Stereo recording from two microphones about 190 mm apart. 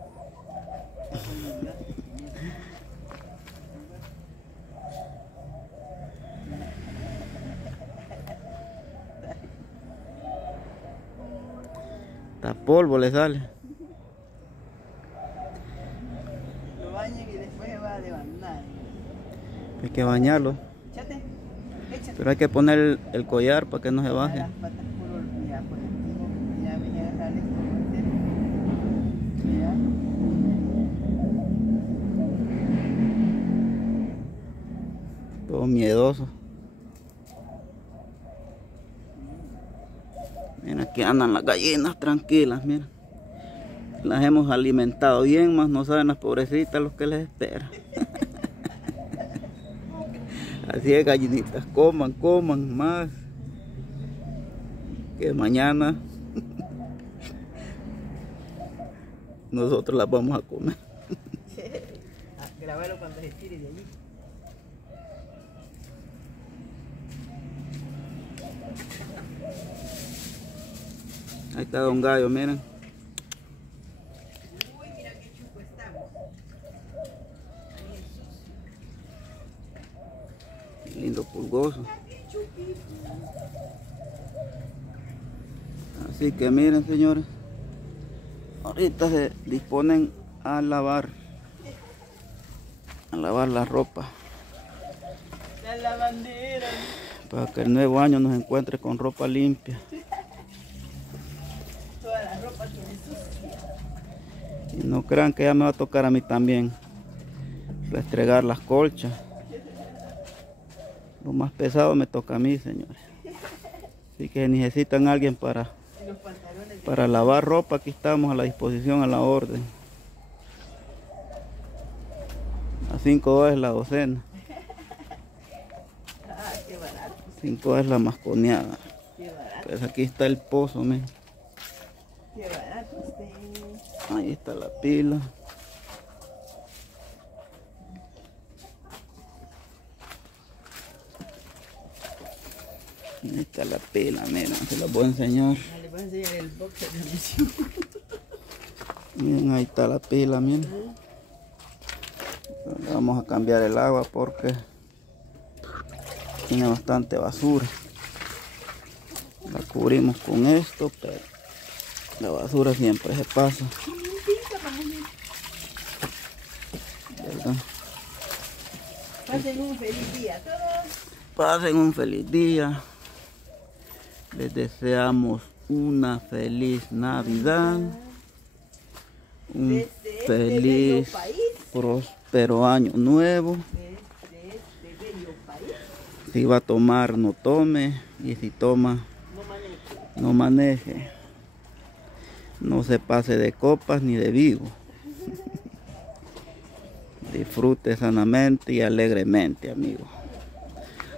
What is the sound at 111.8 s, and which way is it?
Speech, 5° right (ahead or behind).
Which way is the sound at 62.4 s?
40° left (ahead or behind).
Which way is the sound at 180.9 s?
5° left (ahead or behind).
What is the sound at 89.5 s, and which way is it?
Speech, 10° left (ahead or behind).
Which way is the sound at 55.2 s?
5° left (ahead or behind).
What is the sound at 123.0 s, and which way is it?
Speech, centre (ahead or behind).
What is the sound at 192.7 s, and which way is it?
Speech, 5° left (ahead or behind).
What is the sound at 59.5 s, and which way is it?
Speech, 5° left (ahead or behind).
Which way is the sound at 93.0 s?
5° left (ahead or behind).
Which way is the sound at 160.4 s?
25° left (ahead or behind).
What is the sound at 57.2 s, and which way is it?
Gasp, 5° left (ahead or behind).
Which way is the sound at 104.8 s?
5° right (ahead or behind).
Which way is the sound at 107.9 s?
5° right (ahead or behind).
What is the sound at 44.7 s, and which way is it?
Speech, 5° right (ahead or behind).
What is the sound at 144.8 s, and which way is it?
Speech, 35° left (ahead or behind).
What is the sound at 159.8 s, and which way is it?
Speech, 10° left (ahead or behind).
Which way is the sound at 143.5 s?
45° left (ahead or behind).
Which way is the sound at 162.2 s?
10° left (ahead or behind).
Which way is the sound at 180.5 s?
15° left (ahead or behind).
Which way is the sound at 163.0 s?
25° left (ahead or behind).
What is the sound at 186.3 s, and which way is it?
Speech, 5° left (ahead or behind).